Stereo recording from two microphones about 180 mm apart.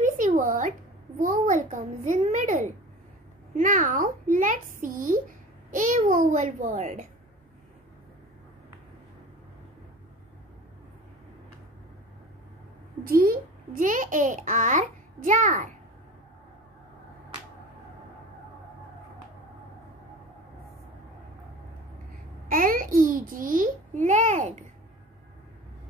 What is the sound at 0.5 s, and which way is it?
A child's voice, 45° right (ahead or behind).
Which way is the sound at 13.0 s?
55° right (ahead or behind).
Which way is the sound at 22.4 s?
50° right (ahead or behind).